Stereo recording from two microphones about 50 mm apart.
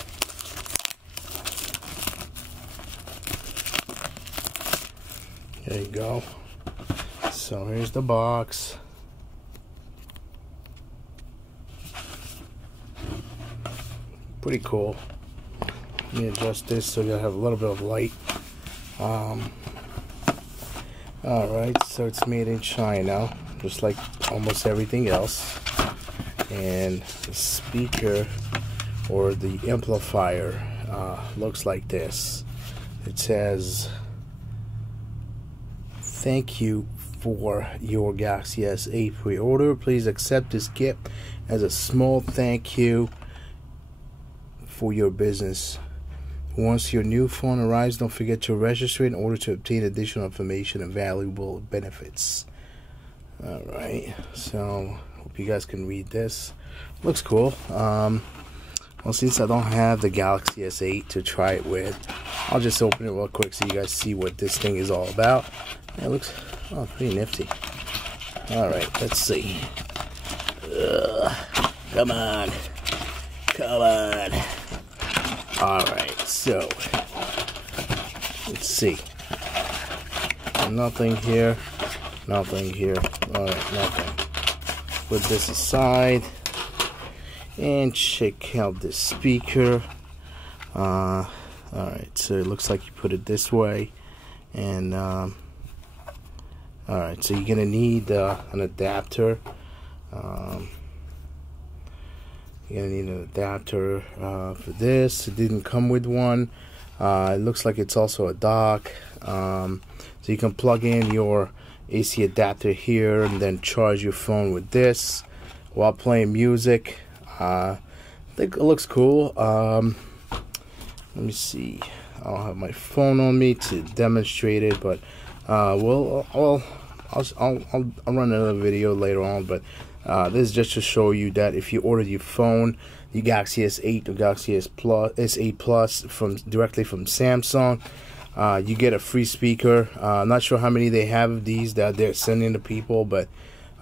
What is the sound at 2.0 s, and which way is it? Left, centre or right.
Crumpling, left.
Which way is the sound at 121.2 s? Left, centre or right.
Centre.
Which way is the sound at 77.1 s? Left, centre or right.
Left.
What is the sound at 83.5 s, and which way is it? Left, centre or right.
Speech, left.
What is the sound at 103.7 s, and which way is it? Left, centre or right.
Speech, centre.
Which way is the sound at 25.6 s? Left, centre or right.
Centre.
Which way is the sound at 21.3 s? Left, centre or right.
Centre.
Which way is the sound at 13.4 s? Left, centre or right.
Centre.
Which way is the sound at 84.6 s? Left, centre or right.
Left.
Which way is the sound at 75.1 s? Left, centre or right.
Centre.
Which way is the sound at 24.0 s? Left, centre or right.
Centre.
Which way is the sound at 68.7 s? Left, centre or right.
Centre.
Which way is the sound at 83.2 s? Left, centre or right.
Left.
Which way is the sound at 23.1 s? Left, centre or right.
Centre.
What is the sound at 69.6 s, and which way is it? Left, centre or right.
Speech, left.